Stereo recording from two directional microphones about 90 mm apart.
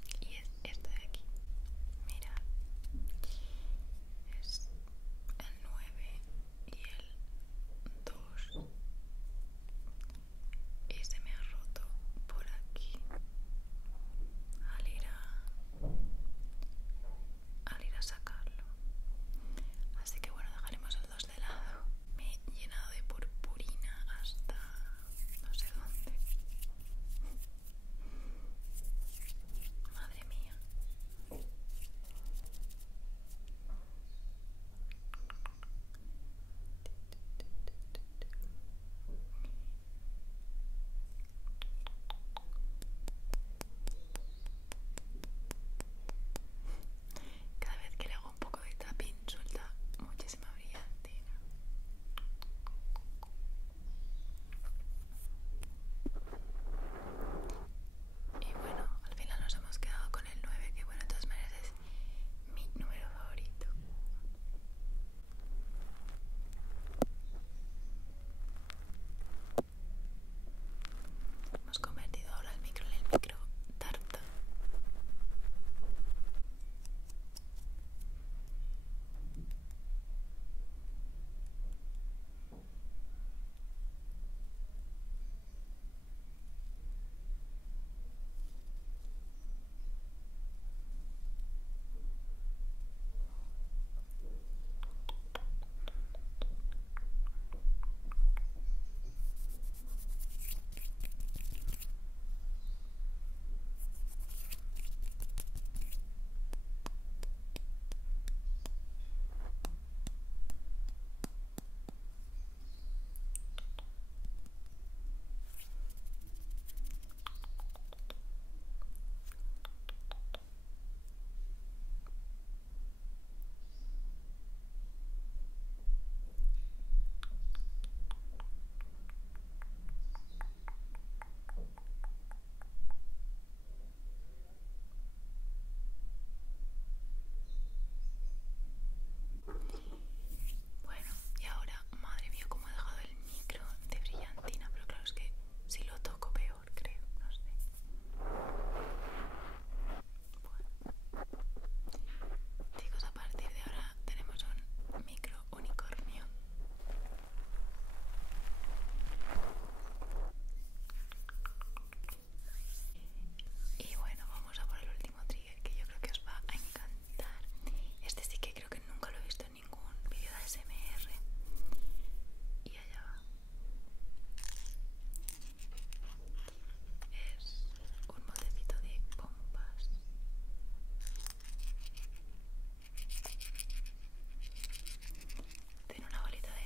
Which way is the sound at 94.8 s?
Centre (ahead or behind).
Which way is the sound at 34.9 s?
Centre (ahead or behind).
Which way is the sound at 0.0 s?
Centre (ahead or behind).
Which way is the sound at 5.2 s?
Centre (ahead or behind).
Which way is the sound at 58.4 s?
Centre (ahead or behind).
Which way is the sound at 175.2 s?
10° left (ahead or behind).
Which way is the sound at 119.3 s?
Centre (ahead or behind).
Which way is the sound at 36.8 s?
Centre (ahead or behind).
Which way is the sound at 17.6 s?
Centre (ahead or behind).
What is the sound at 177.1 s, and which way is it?
Whispering, centre (ahead or behind).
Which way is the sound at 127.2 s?
Centre (ahead or behind).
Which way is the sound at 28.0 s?
Centre (ahead or behind).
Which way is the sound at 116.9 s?
Centre (ahead or behind).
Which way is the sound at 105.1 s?
Centre (ahead or behind).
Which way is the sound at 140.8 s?
10° right (ahead or behind).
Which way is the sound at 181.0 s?
15° left (ahead or behind).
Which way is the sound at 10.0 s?
Centre (ahead or behind).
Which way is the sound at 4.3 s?
Centre (ahead or behind).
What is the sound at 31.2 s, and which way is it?
Writing, centre (ahead or behind).